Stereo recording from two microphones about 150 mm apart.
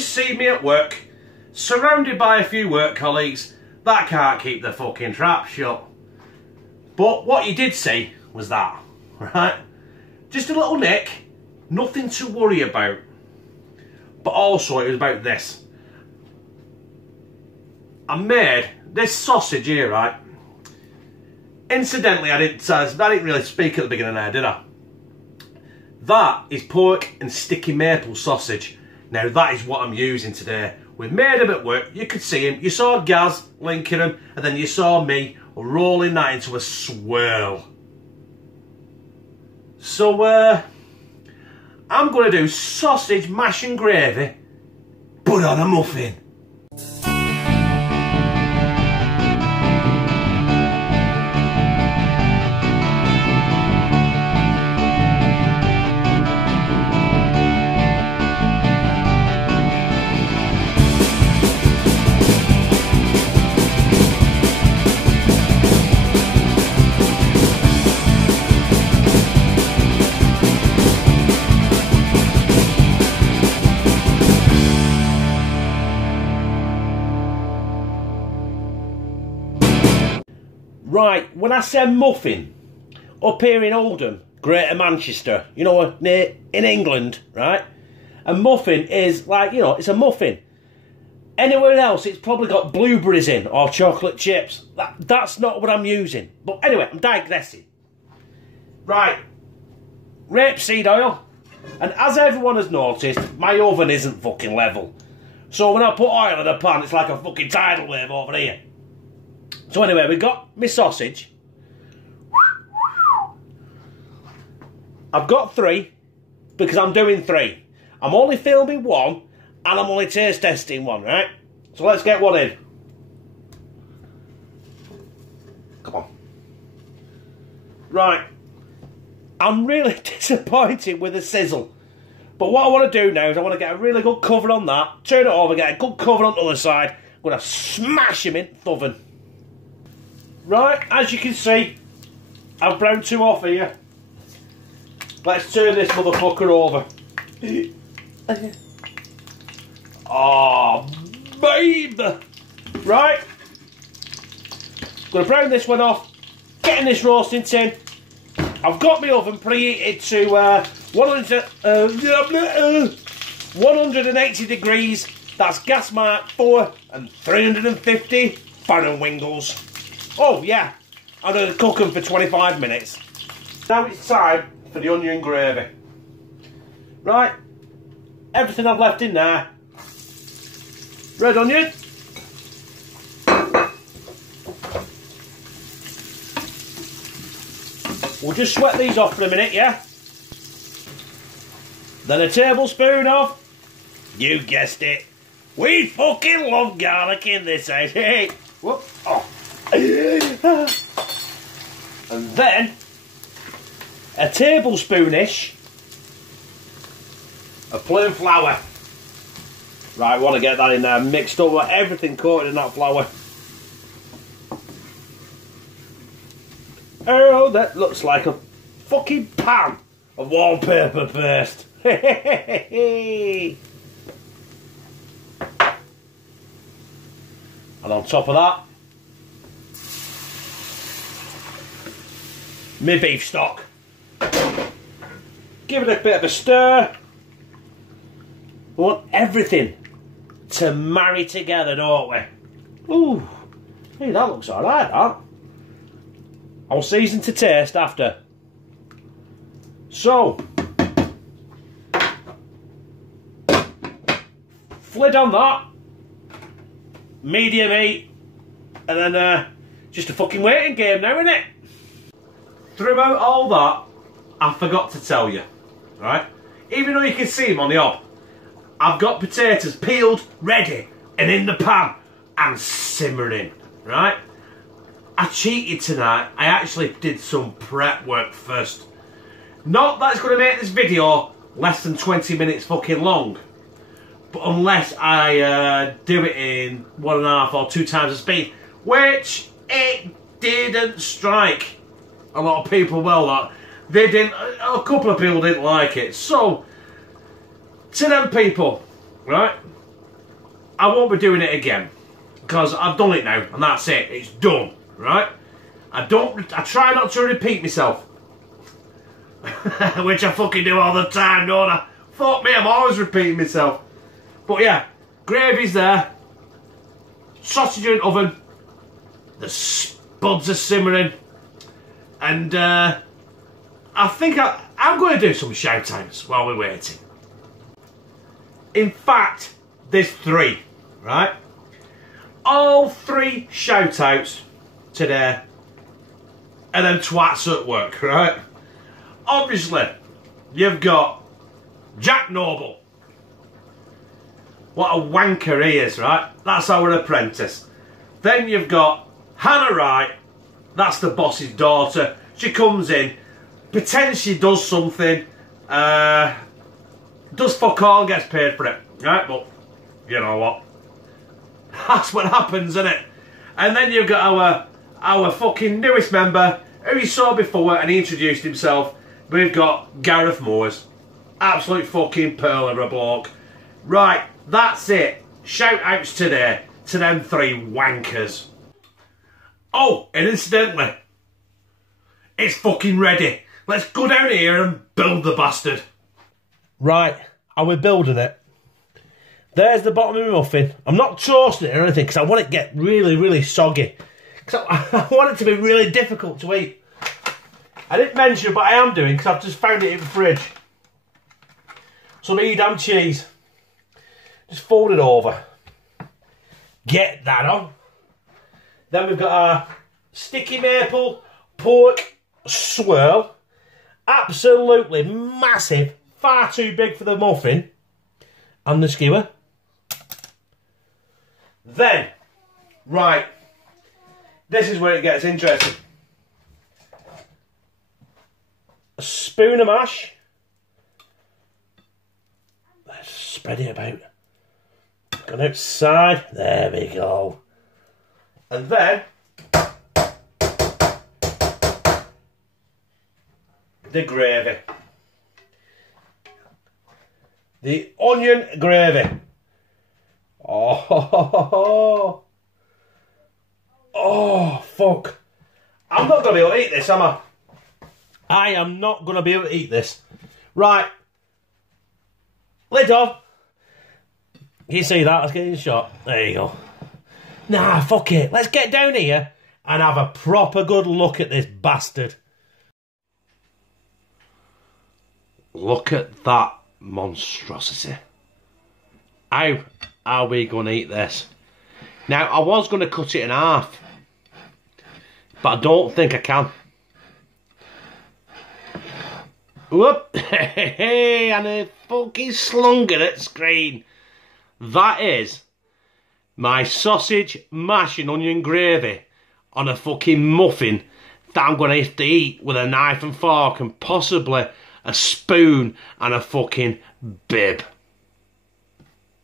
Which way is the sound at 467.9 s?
55° left (ahead or behind).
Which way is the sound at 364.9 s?
Centre (ahead or behind).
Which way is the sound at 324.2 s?
5° left (ahead or behind).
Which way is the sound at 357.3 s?
5° left (ahead or behind).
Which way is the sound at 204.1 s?
50° left (ahead or behind).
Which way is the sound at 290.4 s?
5° left (ahead or behind).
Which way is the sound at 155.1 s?
55° left (ahead or behind).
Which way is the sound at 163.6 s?
60° left (ahead or behind).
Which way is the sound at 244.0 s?
45° left (ahead or behind).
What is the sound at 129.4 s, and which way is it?
A man's voice, 50° left (ahead or behind).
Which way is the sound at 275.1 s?
5° left (ahead or behind).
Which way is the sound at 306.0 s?
5° left (ahead or behind).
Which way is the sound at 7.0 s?
Centre (ahead or behind).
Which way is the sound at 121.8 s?
40° left (ahead or behind).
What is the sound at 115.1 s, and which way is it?
Speech, 45° left (ahead or behind).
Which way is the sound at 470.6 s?
50° left (ahead or behind).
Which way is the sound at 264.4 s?
5° left (ahead or behind).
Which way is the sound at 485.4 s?
5° left (ahead or behind).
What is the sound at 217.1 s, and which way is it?
Speech, 45° left (ahead or behind).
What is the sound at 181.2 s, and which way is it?
Speech, 55° left (ahead or behind).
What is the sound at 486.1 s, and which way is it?
Speech, 5° left (ahead or behind).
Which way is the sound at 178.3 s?
50° left (ahead or behind).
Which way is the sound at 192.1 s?
50° left (ahead or behind).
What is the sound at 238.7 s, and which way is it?
Speech, 40° left (ahead or behind).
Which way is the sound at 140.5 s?
55° left (ahead or behind).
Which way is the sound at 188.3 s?
45° left (ahead or behind).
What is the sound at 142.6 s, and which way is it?
Speech, 55° left (ahead or behind).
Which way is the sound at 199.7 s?
65° left (ahead or behind).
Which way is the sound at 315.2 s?
Centre (ahead or behind).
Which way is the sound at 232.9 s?
60° left (ahead or behind).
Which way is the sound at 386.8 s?
45° left (ahead or behind).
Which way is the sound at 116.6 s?
50° left (ahead or behind).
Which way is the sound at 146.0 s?
50° left (ahead or behind).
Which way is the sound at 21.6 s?
5° right (ahead or behind).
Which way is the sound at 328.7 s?
Centre (ahead or behind).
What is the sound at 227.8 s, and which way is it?
Speech, 60° left (ahead or behind).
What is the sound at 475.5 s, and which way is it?
Speech, 10° left (ahead or behind).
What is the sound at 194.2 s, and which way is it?
Speech, 55° left (ahead or behind).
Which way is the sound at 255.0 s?
50° left (ahead or behind).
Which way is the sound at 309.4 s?
5° left (ahead or behind).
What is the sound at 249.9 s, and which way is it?
Speech, 45° left (ahead or behind).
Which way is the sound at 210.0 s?
50° left (ahead or behind).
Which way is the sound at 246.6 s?
45° left (ahead or behind).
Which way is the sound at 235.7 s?
50° left (ahead or behind).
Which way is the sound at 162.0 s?
55° left (ahead or behind).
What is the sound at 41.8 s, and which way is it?
Speech, centre (ahead or behind).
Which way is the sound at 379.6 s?
Centre (ahead or behind).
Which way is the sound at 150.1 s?
45° left (ahead or behind).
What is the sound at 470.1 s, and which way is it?
Speech, 40° left (ahead or behind).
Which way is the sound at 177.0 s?
55° left (ahead or behind).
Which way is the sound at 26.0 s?
Centre (ahead or behind).